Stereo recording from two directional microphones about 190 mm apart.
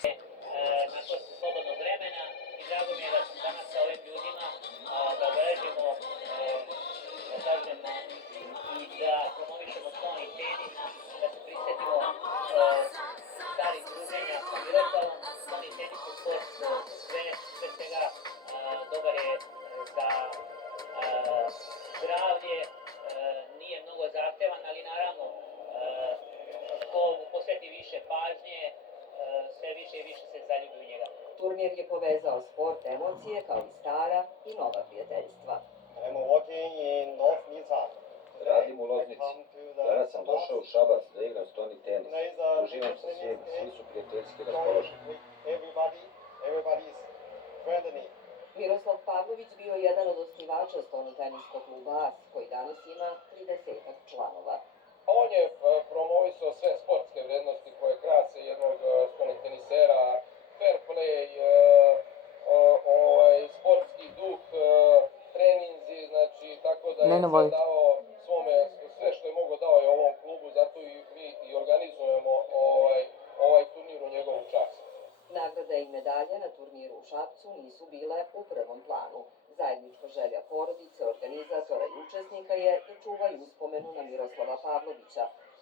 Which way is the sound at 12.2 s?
25° left (ahead or behind).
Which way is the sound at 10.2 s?
55° left (ahead or behind).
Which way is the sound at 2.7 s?
60° left (ahead or behind).